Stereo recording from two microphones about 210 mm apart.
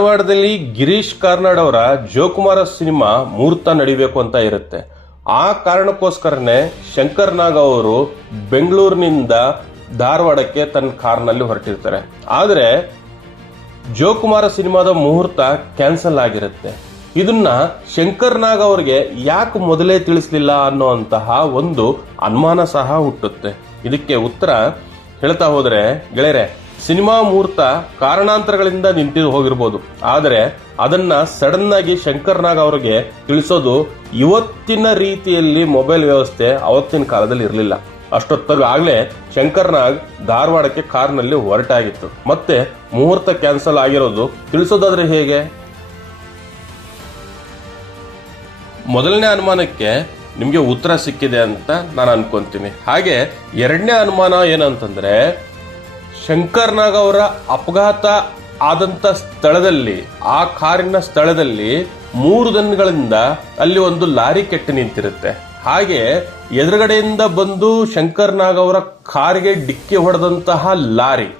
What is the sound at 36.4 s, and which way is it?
Speech, 10° right (ahead or behind).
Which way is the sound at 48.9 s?
Centre (ahead or behind).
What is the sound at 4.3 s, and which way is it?
Speech, 25° right (ahead or behind).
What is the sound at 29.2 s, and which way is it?
Speech, 5° right (ahead or behind).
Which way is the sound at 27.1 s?
5° right (ahead or behind).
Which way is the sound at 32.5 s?
10° right (ahead or behind).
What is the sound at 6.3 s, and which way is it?
Speech, 25° right (ahead or behind).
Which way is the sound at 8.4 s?
30° right (ahead or behind).